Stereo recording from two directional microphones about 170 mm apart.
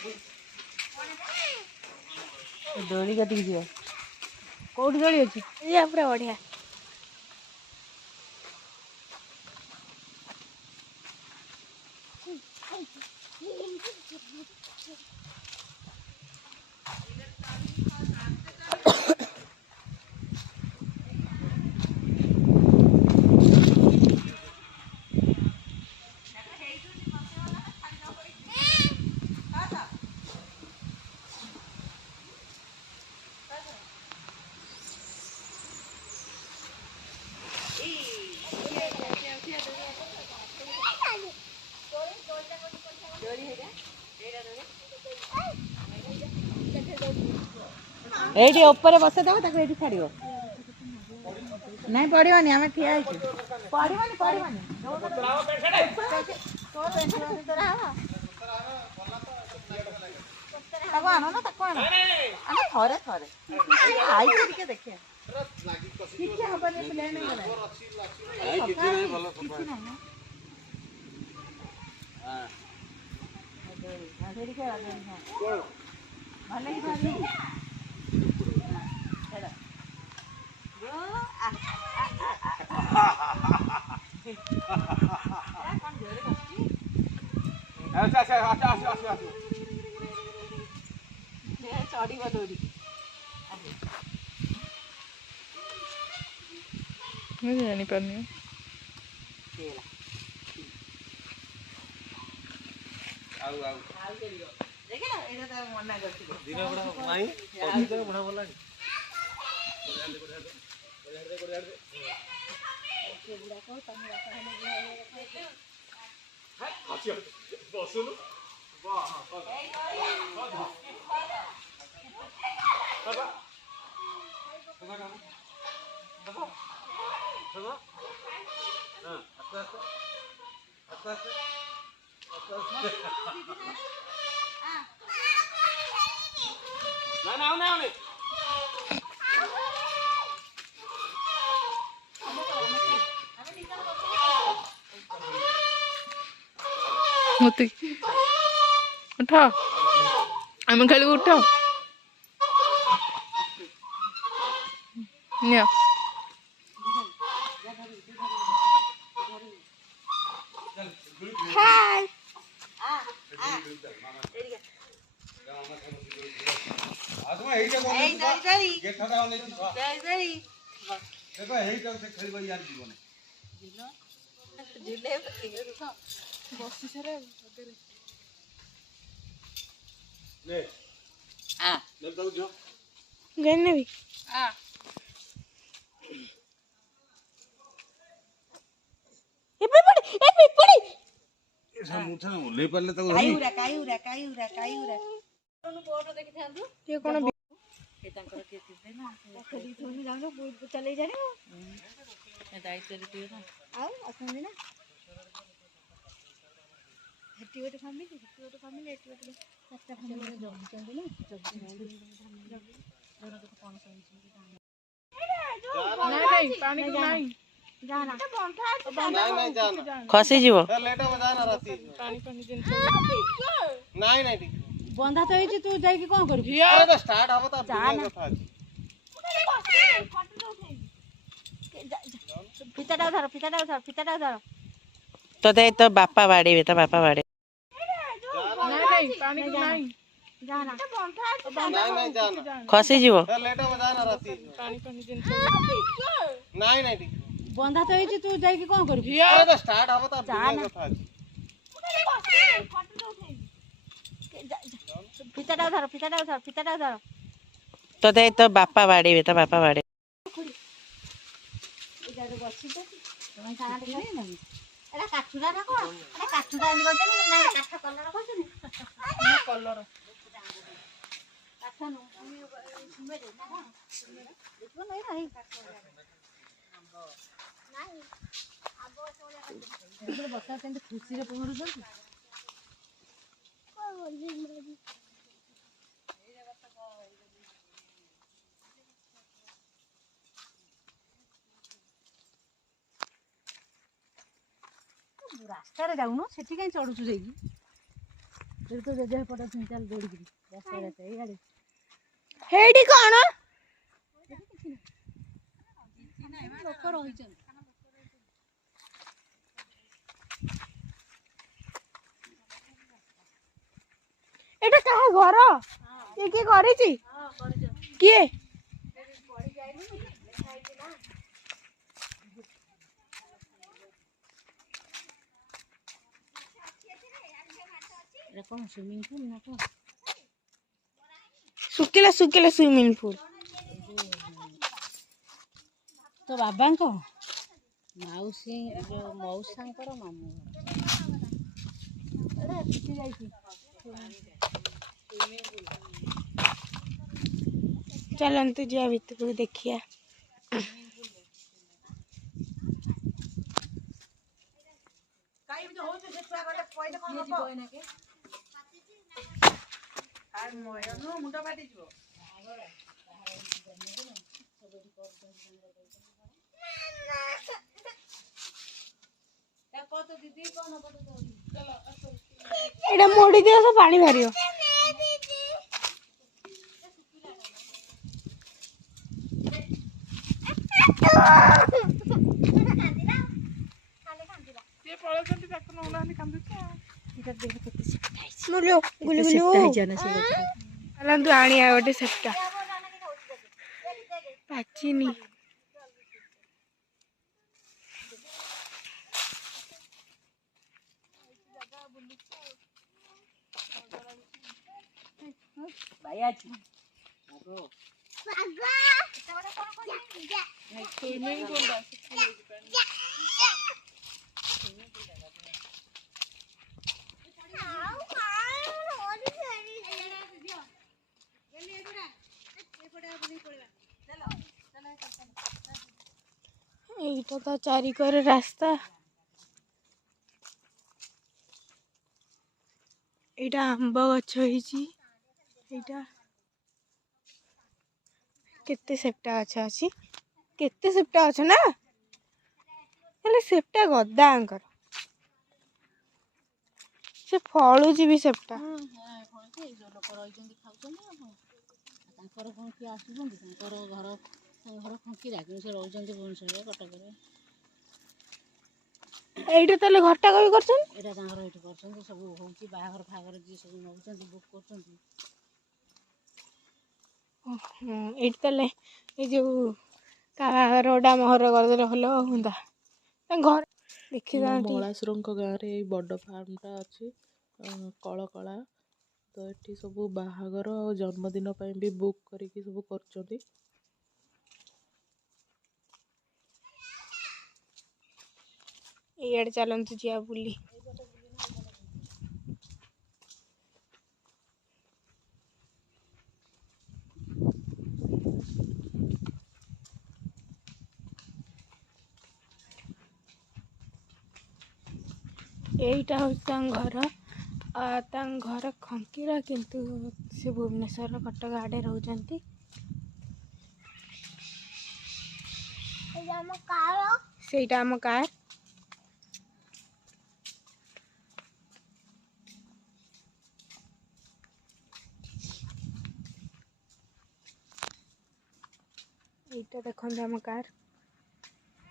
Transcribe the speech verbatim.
ଦୋଳି କତିକି ଯିବା। କୋଉଠି ଦୋଳି ଅଛି? ଏ ପୁରା ବଢିଆ। एठी ऊपर बसे दबा ताको एठी छाड़ियो नहीं पड़ियोनी हमें ठिया है पड़ियोनी पड़ियोनी तोराओ पेछड़े तो पेछड़े तोरा ताको आनो ना ताको आनो आनो थरे थरे आई के देखे किछ हबने प्लान नहीं गला आई किछ नहीं भलो किछ नहीं ना हां आधेरी के आधेरी हां भले ही भाभी अच्छा अच्छा अच्छा अच्छा अच्छा ये चढ़ी बदौड़ी मैं जानी पानी केला आउ आउ आउ केलियो देखला एटा त मना करथिलो दिन बडा माई पति त बडा बोला ना ना ना ना मोती उठा आम खेल उठा निया हाय आदमा एइटा कोन एइ दरी दरी गेठा दा ओने छी दरी दरी देखो एइटा से खेलबो यार जीवन जीवन झुले देखो बसी सारे ले आ ले दो जो गन्ने भी आ ए पड़ी ए पड़ी ए सब मुठा ले परले त कायूरा कायूरा कायूरा कायूरा कोन बोट देखि थांदु ये कोन ए तांकर के थिबे ना खली थोनी जानो बोट चले जानी ए दायित्व रे तू ना आ असंदी ना हेटी गोटे फैमिली हेटी गोटे फैमिली हेटी गोटे चारटा फैमिली जॉब चंदी ना जॉब जरा तो कोन सही नहीं नहीं पानी को नहीं जाना नहीं नहीं जाना खसी जीवो लेट हो जाना राती पानी पानी दिन नहीं नहीं बंधा तो होई तू जाई के कोन करबी अरे तो स्टार्ट हबो त बिना कथा अछि फिताटा उधार फिताटा उधार फिताटा उधार तो दे तो बापा बाड़ी बेटा बापा बाड़ी नहीं नहीं पानी को नहीं जाना नहीं नहीं जाना खसी जीवो लेट हो जाना राती पानी पानी दिन नहीं नहीं बंधा तो होई तू जाई के कोन करबी अरे तो स्टार्ट हबो त बिना कथा अछि फिताटा उधार फिताटा उधार फिताटा उधार तो दे तो बापा बाड़ी बेटा बापा बाड़ी इधर बसी तो तुम खाना दे ना एला काठुरा ना कोन एला काठुरा आनी करते ना काठ कलर करते ना कलर काठ नु सुमे दे ना देखो नहीं रही नहीं आगो सोले बसा सेंते खुशी रे पहुंचु कोन बोली ରାସ୍ତାରେ ଯାଉନ ସେଠି କାଇଁ ଚଢୁଛୁ ଯାଇକି ସେଠି ତ ଜେଜେ ପଟ ଚାଲ ଦୌଡ଼ିକିରି ରାସ୍ତାରେ ଏଇଆଡେ ହେଇଠି କଣ ଲୋକ ରହିଛନ୍ତି ଏଟା କାହା ଘର କିଏ କିଏ କରିଛି କିଏ कौन स्विमिंग पूल ना कौन सुकेला सुकेला स्विमिंग पूल तो बाबा को मौसी जो मौसा मामू चलते जा भीतर को देखिया मुंड फाटी एटा मोड़ी दियो से पानी भरियो ये पळे जल्दी तक नोना नि कांदु छ इधर देखो कितने सेप्टा है मुलो गुलु गुलु जाना से चलन तो आणी आ गोटे सेप्टा पाचिनी भाई आछु आगो आगो तोरा कोन कोन नहीं स्विमिंग पूल बस এইটা তো চারি করে রাস্তা এইটা আম্ব গছ হইছি এইটা কেতে সেপটা গছ আছে কেতে সেপটা আছে না হেলে সেপটা গদা আঙ্কর से फळुची भी सेपटा हां हां फळुची जो लोक रहिजंदी खाउचंदी तांकर कोन की आसुचंदी तांकर घर घर खंकी राखि से रहिजंदी भुवनेश्वर कटक रे एइटा तले घरटा कई करछन एटा तांकर एठी करछन सब होउची बाहागर फागर जी सब नउचंदी बुक करछंदी हां एइटा तले ए जो कारोडा मोहर कर दे हलो हुंदा घर मलासुर गाँव रे बड़ फार्मटा अच्छी कलकला तो ये सब बाहागर जन्मदिन भी बुक करके सब कर चलतु जा बुली এইটা হচ্ছে ঘর घर खंकीरा किंतु से भुवनेश्वर कटक आड़े रोचंती सेटा आम कार এইটা দেখুন आम कार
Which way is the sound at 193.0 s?
40° left (ahead or behind).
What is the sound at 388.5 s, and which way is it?
Speech, 20° right (ahead or behind).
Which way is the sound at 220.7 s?
85° right.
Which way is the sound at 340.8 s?
20° left (ahead or behind).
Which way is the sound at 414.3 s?
15° left (ahead or behind).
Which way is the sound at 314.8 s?
25° right (ahead or behind).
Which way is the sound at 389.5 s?
90° right.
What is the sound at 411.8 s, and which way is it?
Children playing, 50° right (ahead or behind).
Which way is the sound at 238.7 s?
25° right (ahead or behind).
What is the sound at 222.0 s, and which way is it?
A child's voice, 30° right (ahead or behind).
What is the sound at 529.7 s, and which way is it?
Speech, 20° right (ahead or behind).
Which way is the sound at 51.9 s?
65° right (ahead or behind).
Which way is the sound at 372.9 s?
25° left (ahead or behind).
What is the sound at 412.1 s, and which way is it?
Speech, 35° right (ahead or behind).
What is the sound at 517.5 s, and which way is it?
Speech, centre (ahead or behind).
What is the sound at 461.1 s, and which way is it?
Speech, 90° right.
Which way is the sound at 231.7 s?
20° right (ahead or behind).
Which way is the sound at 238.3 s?
40° right (ahead or behind).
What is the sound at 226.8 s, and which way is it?
Speech, 75° right (ahead or behind).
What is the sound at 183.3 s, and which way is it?
Speech, 10° right (ahead or behind).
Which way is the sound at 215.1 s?
10° right (ahead or behind).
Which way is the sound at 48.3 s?
35° right (ahead or behind).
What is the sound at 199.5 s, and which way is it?
A woman's voice, 45° left (ahead or behind).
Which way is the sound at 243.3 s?
85° right.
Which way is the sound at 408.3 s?
75° left (ahead or behind).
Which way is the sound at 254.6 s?
60° right (ahead or behind).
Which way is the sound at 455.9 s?
90° right.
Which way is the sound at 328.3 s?
80° right.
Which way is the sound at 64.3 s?
60° right (ahead or behind).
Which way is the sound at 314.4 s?
15° right (ahead or behind).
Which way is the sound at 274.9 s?
20° left (ahead or behind).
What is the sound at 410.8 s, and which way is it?
Speech, 30° right (ahead or behind).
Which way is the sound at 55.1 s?
35° right (ahead or behind).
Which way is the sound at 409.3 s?
65° right (ahead or behind).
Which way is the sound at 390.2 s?
65° right (ahead or behind).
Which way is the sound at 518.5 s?
20° right (ahead or behind).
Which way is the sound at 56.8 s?
15° right (ahead or behind).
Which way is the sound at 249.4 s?
75° right (ahead or behind).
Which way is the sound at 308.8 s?
15° left (ahead or behind).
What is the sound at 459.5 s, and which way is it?
A woman's voice, 10° right (ahead or behind).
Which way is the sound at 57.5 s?
25° left (ahead or behind).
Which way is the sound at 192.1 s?
80° left.